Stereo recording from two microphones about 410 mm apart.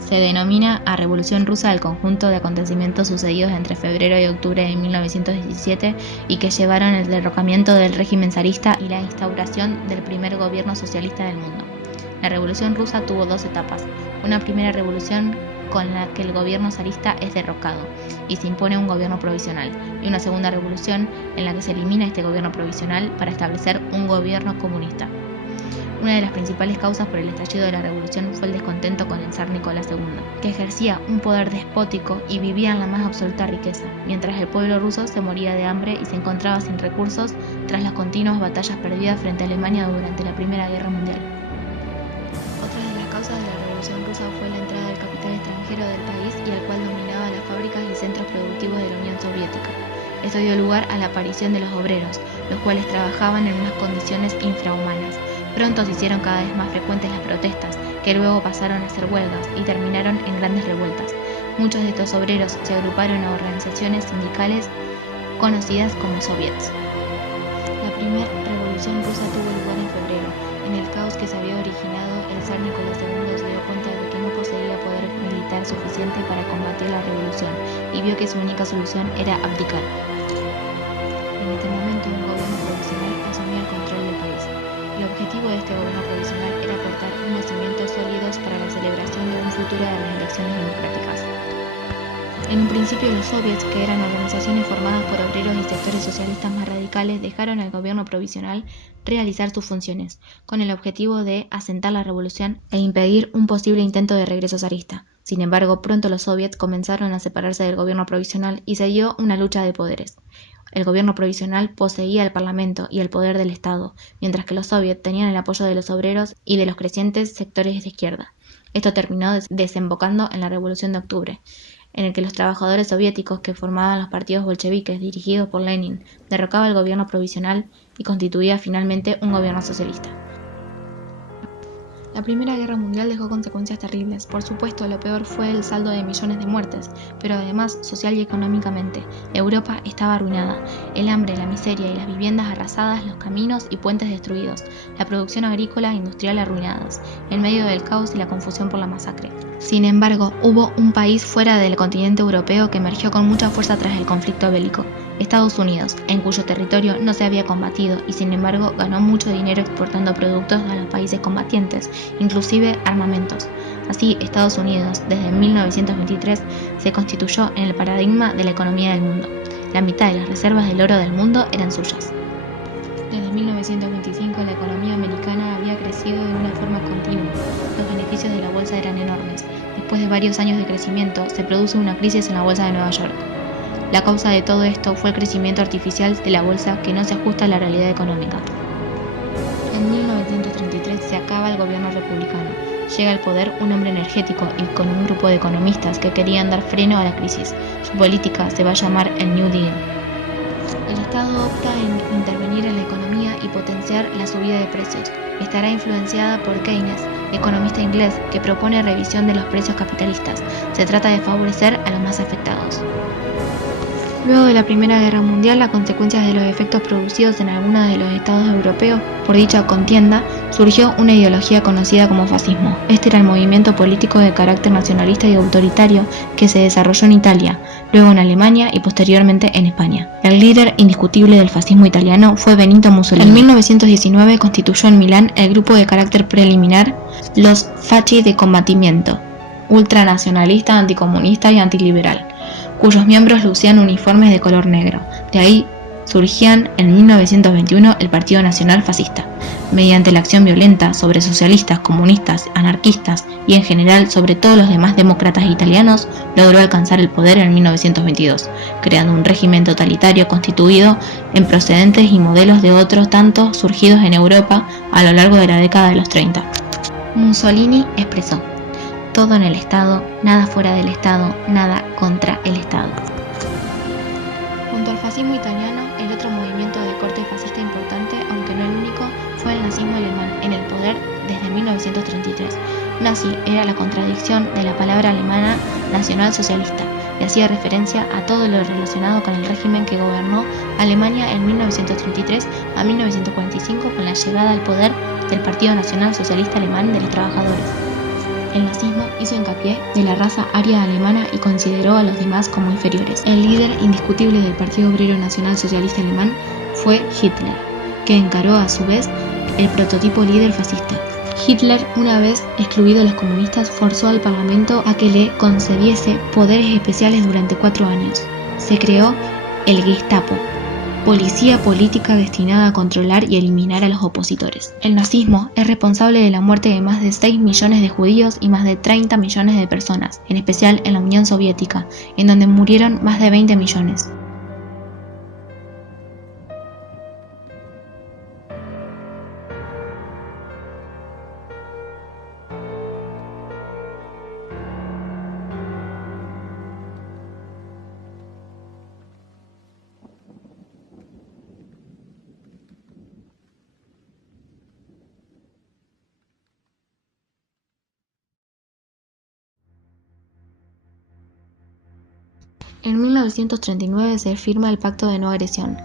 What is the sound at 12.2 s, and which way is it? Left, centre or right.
A woman's voice, centre.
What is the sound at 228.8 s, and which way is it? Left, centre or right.
Speech, centre.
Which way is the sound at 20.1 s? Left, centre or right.
Centre.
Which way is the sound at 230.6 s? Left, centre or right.
Centre.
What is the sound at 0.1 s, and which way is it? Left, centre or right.
A woman's voice, centre.